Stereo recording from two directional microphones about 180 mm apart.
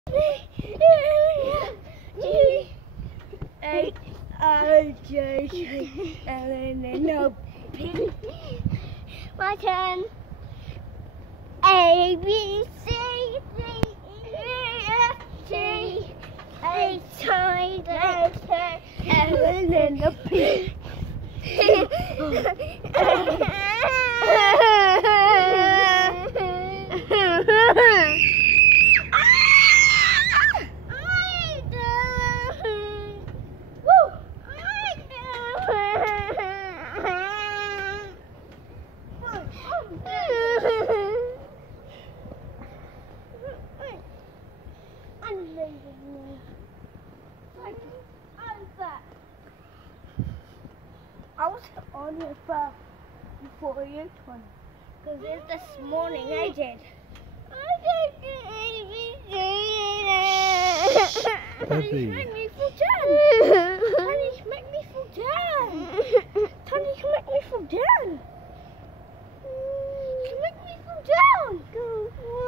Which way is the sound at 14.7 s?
15° right (ahead or behind).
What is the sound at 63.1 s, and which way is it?
Baby cry, 30° left (ahead or behind).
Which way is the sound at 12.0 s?
35° right (ahead or behind).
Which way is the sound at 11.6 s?
15° right (ahead or behind).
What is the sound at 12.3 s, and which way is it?
Speech, 15° right (ahead or behind).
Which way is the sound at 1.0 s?
40° right (ahead or behind).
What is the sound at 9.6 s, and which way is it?
Speech, 10° left (ahead or behind).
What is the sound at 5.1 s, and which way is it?
Child singing, 60° right (ahead or behind).